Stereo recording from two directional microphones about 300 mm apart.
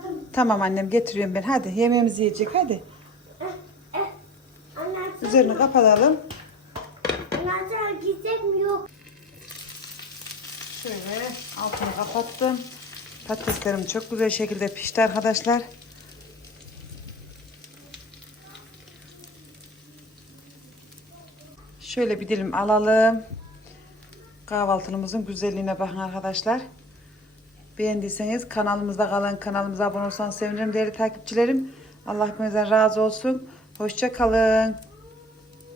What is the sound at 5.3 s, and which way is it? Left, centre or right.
A woman's voice, left.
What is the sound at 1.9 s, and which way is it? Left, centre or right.
Speech, centre.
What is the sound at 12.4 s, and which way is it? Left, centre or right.
A woman's voice, centre.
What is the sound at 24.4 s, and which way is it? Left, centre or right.
Speech, centre.